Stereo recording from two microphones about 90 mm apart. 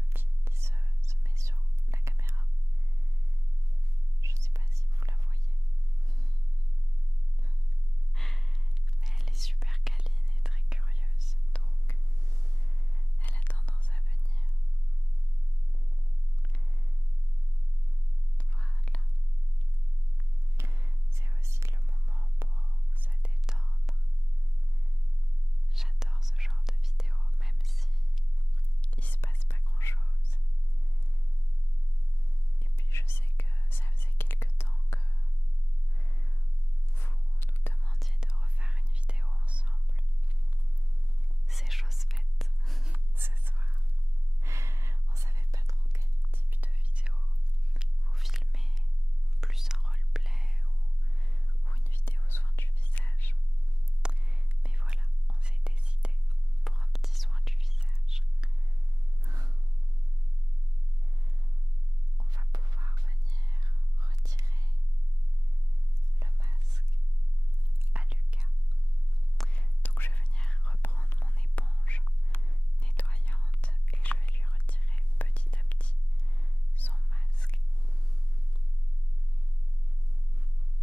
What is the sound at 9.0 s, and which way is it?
Whispering, centre (ahead or behind).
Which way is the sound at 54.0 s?
10° right (ahead or behind).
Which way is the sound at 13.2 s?
20° left (ahead or behind).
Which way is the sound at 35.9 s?
30° left (ahead or behind).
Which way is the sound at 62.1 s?
50° right (ahead or behind).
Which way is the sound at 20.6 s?
30° right (ahead or behind).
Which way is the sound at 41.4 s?
Centre (ahead or behind).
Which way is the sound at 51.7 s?
30° left (ahead or behind).